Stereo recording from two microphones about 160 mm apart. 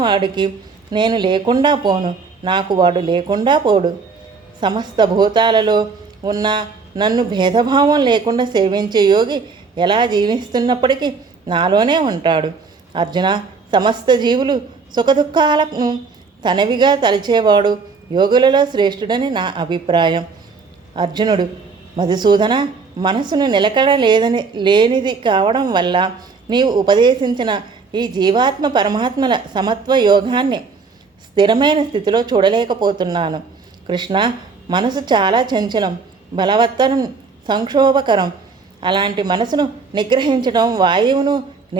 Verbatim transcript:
వాడికి నేను లేకుండా పోను, నాకు వాడు లేకుండా పోడు. సమస్త భూతాలలో ఉన్న నన్ను భేదభావం లేకుండా సేవించే యోగి ఎలా జీవిస్తున్నప్పటికీ నాలోనే ఉంటాడు. అర్జున, సమస్త జీవులు సుఖదుఖాలను తనవిగా తలిచేవాడు యోగులలో శ్రేష్ఠుడని నా అభిప్రాయం. అర్జునుడు, మధుసూదన, మనసును నిలకడ లేదని లేనిది కావడం వల్ల నీవు ఉపదేశించిన ఈ జీవాత్మ పరమాత్మల సమత్వ యోగాన్ని స్థిరమైన స్థితిలో చూడలేకపోతున్నాను. కృష్ణ, మనసు చాలా చంచలం, బలవత్తరం, సంక్షోభకరం. అలాంటి మనసును నిగ్రహించడం వాయువును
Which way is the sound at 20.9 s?
30° right (ahead or behind).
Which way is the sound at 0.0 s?
30° right (ahead or behind).